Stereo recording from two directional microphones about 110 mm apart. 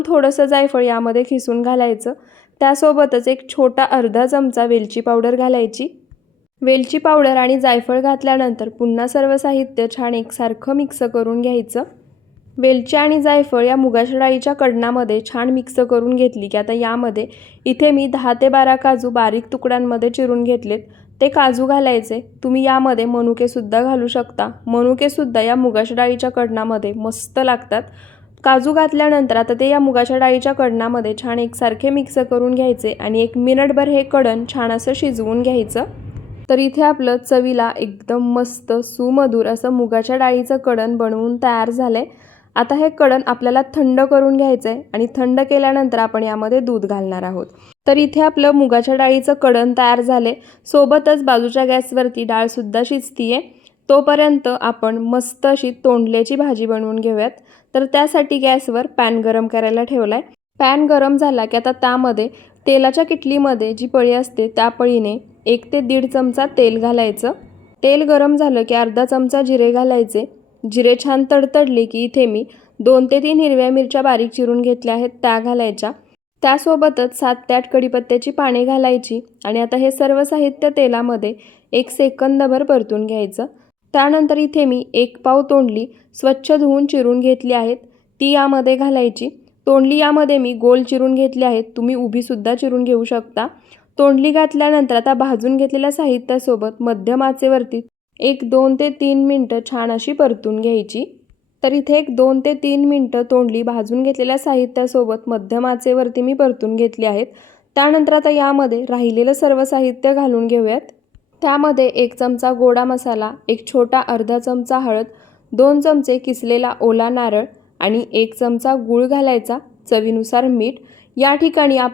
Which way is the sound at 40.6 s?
20° left (ahead or behind).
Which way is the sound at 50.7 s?
15° left (ahead or behind).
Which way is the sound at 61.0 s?
25° left (ahead or behind).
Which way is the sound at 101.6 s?
30° left (ahead or behind).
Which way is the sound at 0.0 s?
20° left (ahead or behind).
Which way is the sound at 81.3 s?
20° left (ahead or behind).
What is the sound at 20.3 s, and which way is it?
A woman's voice, 30° left (ahead or behind).